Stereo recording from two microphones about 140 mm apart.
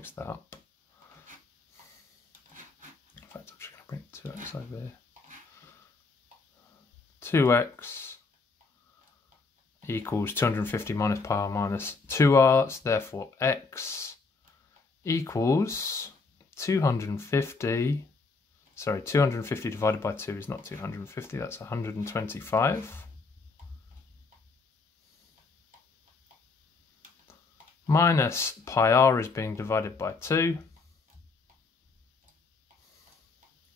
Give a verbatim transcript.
Fix that up. In fact, I'm just going to bring two x over here. two x equals two hundred fifty minus pi r minus two r. So therefore x equals two hundred fifty. Sorry, two hundred fifty divided by two is not two hundred fifty, that's one hundred twenty-five. Minus pi r is being divided by two.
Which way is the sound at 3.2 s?
15° left (ahead or behind).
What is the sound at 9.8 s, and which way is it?
Speech, 20° left (ahead or behind).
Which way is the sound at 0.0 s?
15° left (ahead or behind).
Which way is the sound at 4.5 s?
20° left (ahead or behind).